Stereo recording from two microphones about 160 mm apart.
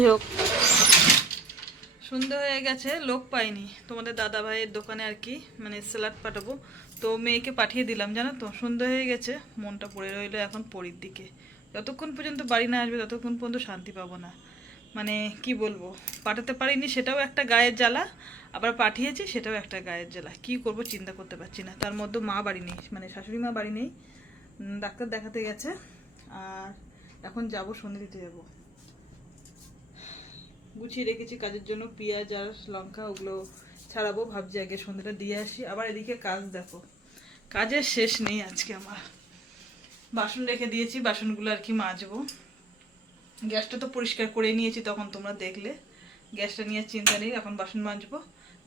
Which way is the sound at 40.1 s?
15° right (ahead or behind).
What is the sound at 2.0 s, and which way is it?
A woman's voice, centre (ahead or behind).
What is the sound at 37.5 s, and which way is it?
Speech, 5° left (ahead or behind).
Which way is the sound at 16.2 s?
5° left (ahead or behind).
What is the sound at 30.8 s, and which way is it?
A man's voice, 40° left (ahead or behind).